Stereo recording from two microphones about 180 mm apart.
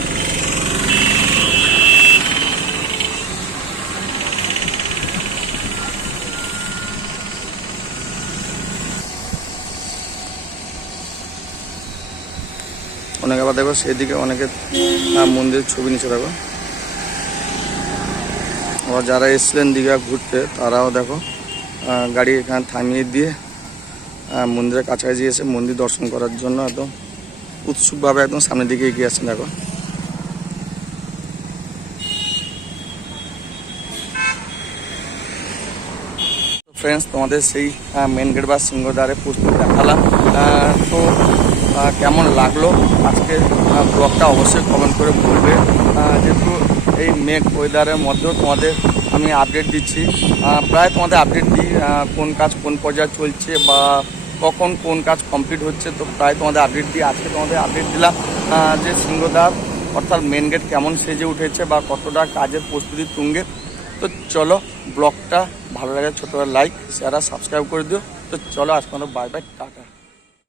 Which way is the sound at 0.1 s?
50° right (ahead or behind).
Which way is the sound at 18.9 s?
5° left (ahead or behind).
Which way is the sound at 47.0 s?
5° left (ahead or behind).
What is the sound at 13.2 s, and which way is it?
Speech, 5° left (ahead or behind).